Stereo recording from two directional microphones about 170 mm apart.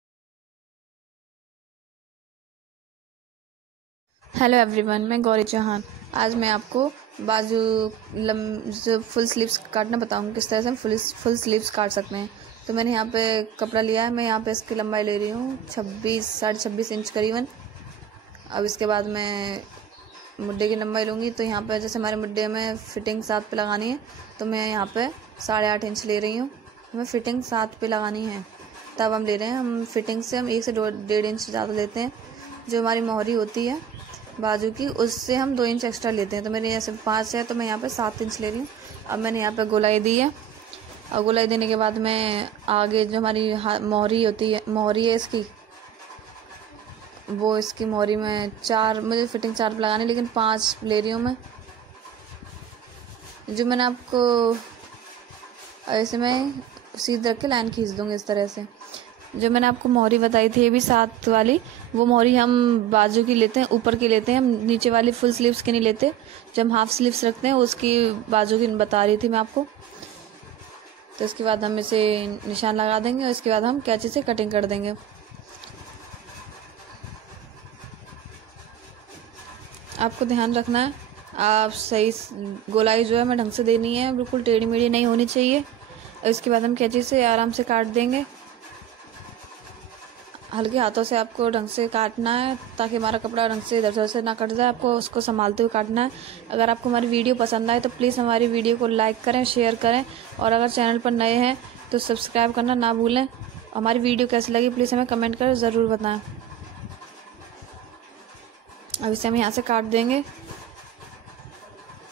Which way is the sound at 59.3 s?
40° right (ahead or behind).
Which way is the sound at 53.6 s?
30° right (ahead or behind).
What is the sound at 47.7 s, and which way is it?
A woman's voice, 25° right (ahead or behind).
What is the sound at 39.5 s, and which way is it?
Speech, 30° right (ahead or behind).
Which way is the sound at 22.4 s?
25° right (ahead or behind).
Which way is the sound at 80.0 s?
40° right (ahead or behind).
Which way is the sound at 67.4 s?
40° right (ahead or behind).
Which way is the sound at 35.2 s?
25° right (ahead or behind).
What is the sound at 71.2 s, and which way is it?
Speech, 30° right (ahead or behind).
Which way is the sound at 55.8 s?
25° right (ahead or behind).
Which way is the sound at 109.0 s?
35° right (ahead or behind).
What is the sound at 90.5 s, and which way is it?
A woman's voice, 35° right (ahead or behind).